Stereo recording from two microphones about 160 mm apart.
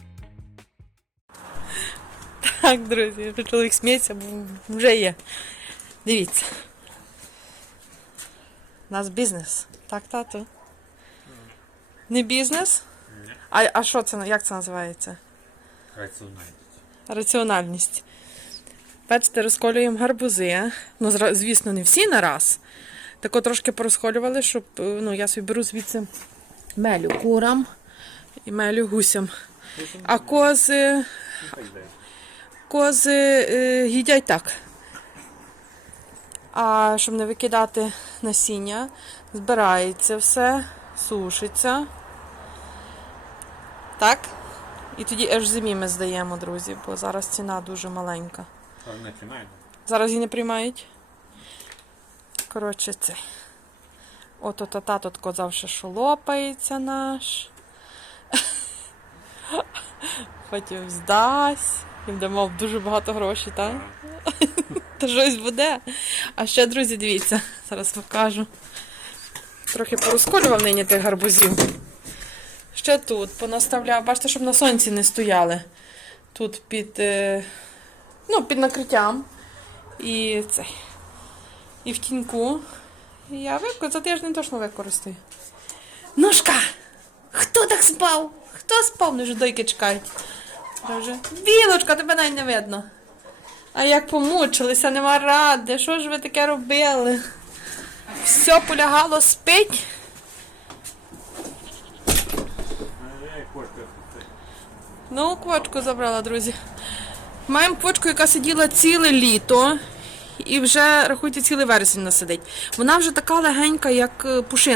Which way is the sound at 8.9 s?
5° left (ahead or behind).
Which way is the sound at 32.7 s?
Centre (ahead or behind).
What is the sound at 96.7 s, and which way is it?
Speech, 20° left (ahead or behind).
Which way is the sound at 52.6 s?
10° left (ahead or behind).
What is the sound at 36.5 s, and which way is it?
Speech, centre (ahead or behind).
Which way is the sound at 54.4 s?
10° left (ahead or behind).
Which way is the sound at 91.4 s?
10° left (ahead or behind).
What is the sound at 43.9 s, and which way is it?
Speech, centre (ahead or behind).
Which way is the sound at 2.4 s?
10° left (ahead or behind).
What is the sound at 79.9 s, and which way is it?
A woman's voice, 10° left (ahead or behind).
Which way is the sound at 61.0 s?
15° left (ahead or behind).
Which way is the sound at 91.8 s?
10° left (ahead or behind).